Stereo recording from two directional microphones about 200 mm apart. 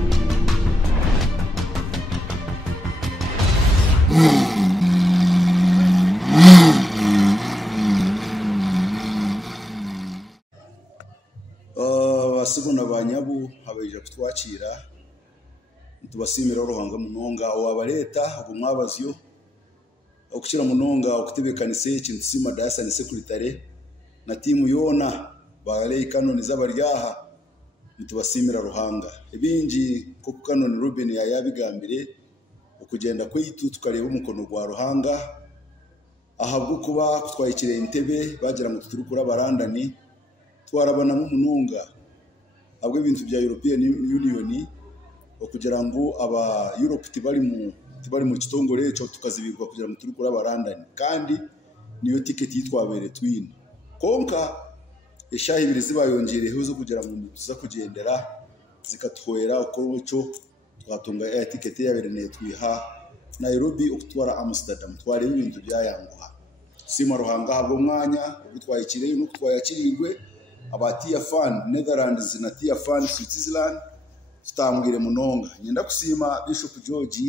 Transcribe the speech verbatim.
Basibona banyabu habeje kutwakira tubasimira ruhanga munonga waba leta ubumwabazyo okukira munonga okutebekanise ikintu sima dasa ni secretary na timu yona bale kanoni zabaryaha tubasimira ruhanga ebinji ko kanoni Ruben yayabigambire okugenda kwitu tukareba umukono gwa ruhanga ahabwo kuba twayikire intebe bagira ngo tuturukura barandani twarabana mu munonga abwe ibintu bya European Union okugira ngo aba Europe tibali mu tibali mu kitongore cyo tukazibirwa kugira ngo turukura barandani kandi niyo ticket yitwabere twin konka eshahibiri zibayongereho zo kugira ngo tuza kugendera zikatwera uko cyo twatunga ya ticket yabere ne twiha Nairobi okutwara Amsterdam twari ibintu byayanguha sima ruhanga habwo mwanya bitwayikire no twayakirigwe abati ya fan Netherlands na tia fan Switzerland tutambwire munonga nyenda kusima Bishop George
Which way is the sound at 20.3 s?
30° left (ahead or behind).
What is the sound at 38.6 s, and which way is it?
Speech, 35° left (ahead or behind).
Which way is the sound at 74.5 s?
15° left (ahead or behind).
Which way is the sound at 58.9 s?
30° left (ahead or behind).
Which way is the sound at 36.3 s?
35° left (ahead or behind).